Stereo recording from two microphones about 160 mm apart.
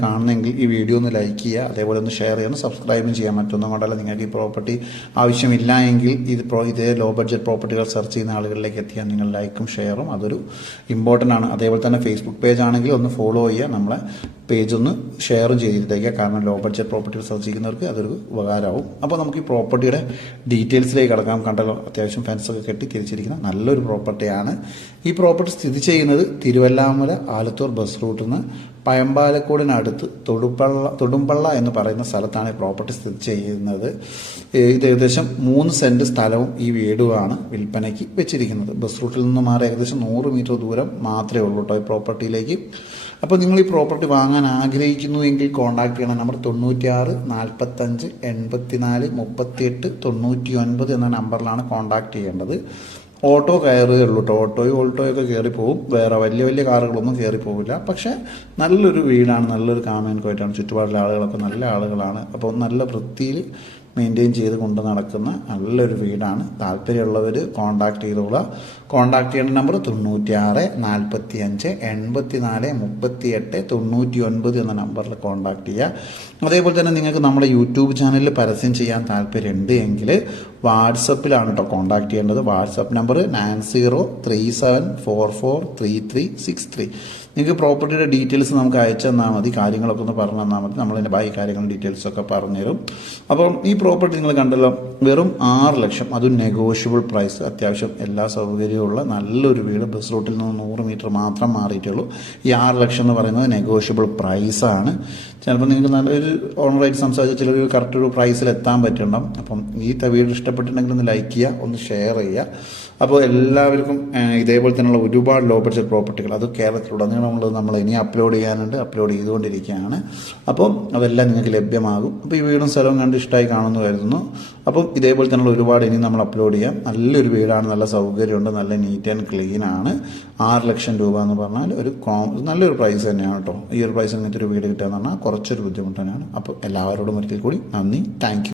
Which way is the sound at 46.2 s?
40° left (ahead or behind).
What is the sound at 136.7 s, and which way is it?
A man's voice, 45° left (ahead or behind).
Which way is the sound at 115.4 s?
45° left (ahead or behind).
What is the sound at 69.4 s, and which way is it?
A man's voice, 45° left (ahead or behind).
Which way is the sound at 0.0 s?
35° left (ahead or behind).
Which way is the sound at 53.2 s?
40° left (ahead or behind).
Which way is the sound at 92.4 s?
35° left (ahead or behind).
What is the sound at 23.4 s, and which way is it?
A man's voice, 35° left (ahead or behind).